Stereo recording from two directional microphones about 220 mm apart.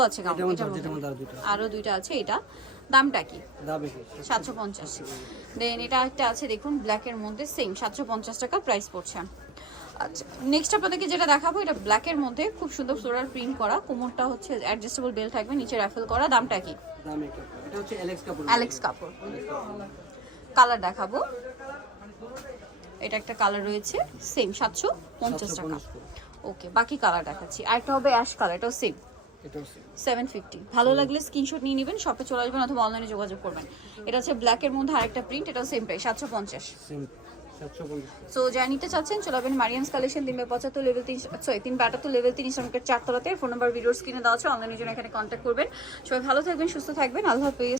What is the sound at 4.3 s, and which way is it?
A woman's voice, 20° right (ahead or behind).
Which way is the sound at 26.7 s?
20° right (ahead or behind).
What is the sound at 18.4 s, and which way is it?
A woman's voice, 15° right (ahead or behind).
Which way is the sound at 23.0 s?
20° right (ahead or behind).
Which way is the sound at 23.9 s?
25° right (ahead or behind).